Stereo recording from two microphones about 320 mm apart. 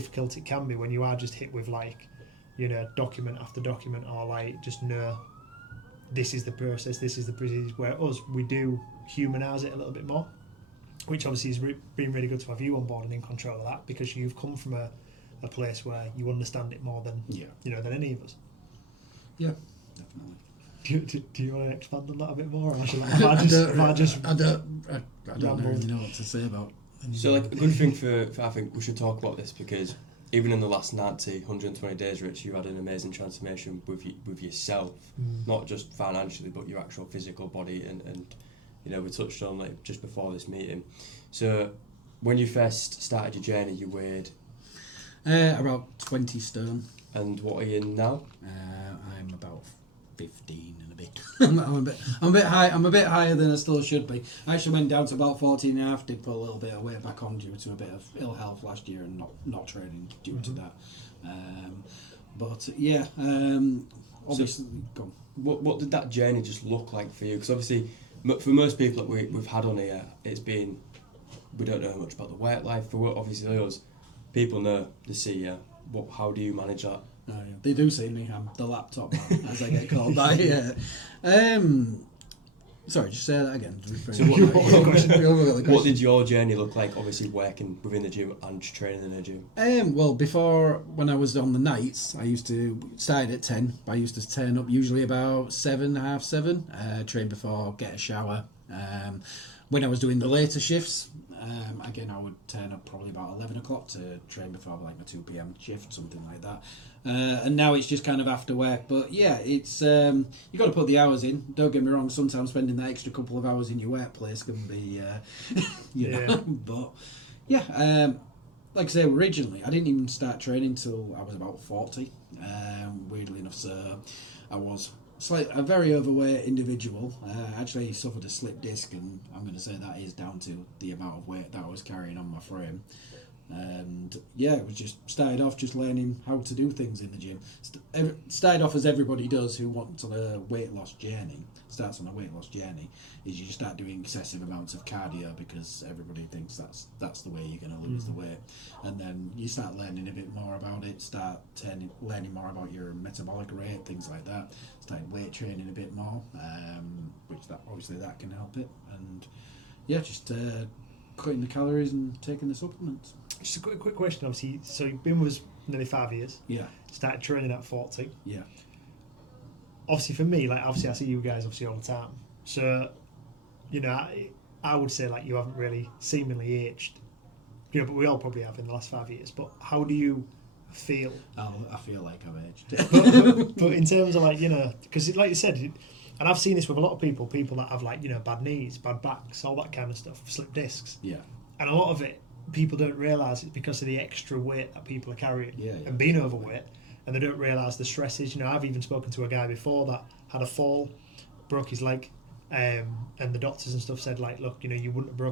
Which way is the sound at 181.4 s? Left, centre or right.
Left.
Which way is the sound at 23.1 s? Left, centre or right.
Left.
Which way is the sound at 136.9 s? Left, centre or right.
Left.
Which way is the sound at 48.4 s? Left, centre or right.
Left.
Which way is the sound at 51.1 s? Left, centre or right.
Left.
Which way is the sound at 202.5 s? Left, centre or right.
Right.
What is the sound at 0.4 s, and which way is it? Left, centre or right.
Speech, right.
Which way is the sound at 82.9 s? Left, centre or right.
Left.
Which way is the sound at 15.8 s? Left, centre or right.
Right.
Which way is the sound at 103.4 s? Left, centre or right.
Left.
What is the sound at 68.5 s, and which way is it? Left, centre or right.
Speech, right.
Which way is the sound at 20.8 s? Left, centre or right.
Right.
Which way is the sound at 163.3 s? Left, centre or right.
Right.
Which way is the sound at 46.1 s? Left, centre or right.
Left.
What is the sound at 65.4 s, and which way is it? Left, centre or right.
Speech, right.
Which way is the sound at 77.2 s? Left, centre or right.
Left.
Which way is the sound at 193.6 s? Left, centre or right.
Right.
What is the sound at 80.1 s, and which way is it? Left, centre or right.
Speech, left.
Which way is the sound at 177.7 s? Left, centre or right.
Right.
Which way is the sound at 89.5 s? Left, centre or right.
Left.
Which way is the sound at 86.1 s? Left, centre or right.
Right.